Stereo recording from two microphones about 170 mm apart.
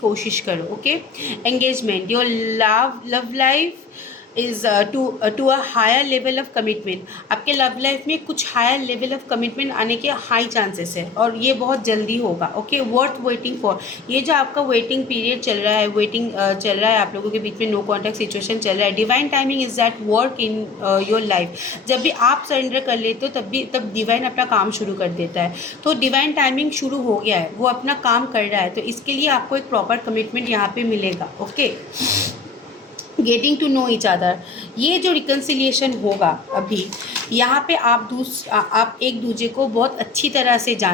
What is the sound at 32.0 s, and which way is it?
Snort, 15° right (ahead or behind).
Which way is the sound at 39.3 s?
15° right (ahead or behind).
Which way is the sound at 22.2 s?
15° right (ahead or behind).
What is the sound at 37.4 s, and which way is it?
A woman's voice, 15° right (ahead or behind).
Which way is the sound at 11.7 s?
50° left (ahead or behind).